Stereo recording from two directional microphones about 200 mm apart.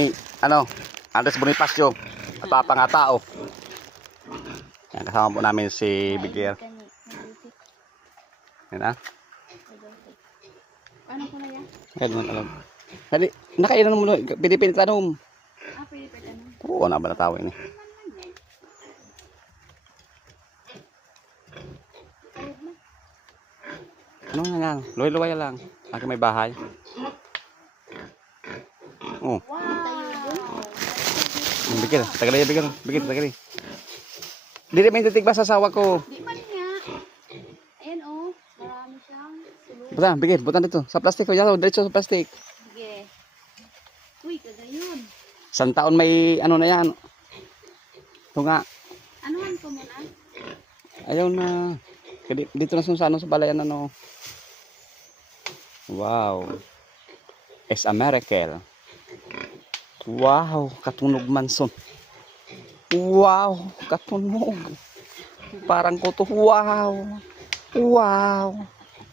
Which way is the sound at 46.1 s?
20° left (ahead or behind).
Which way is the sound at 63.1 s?
20° left (ahead or behind).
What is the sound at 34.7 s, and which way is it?
Speech, 10° left (ahead or behind).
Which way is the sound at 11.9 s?
25° left (ahead or behind).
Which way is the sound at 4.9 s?
10° left (ahead or behind).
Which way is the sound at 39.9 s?
15° left (ahead or behind).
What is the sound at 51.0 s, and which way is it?
Speech, 25° left (ahead or behind).